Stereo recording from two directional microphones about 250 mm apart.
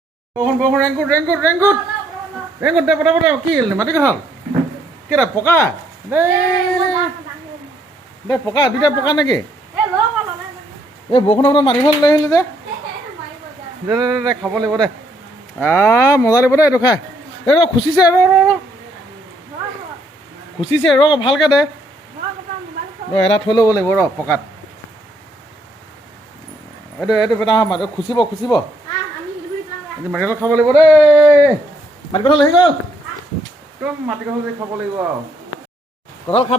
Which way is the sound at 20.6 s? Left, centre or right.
Left.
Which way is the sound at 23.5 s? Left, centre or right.
Centre.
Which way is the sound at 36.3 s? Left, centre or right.
Left.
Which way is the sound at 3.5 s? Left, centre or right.
Centre.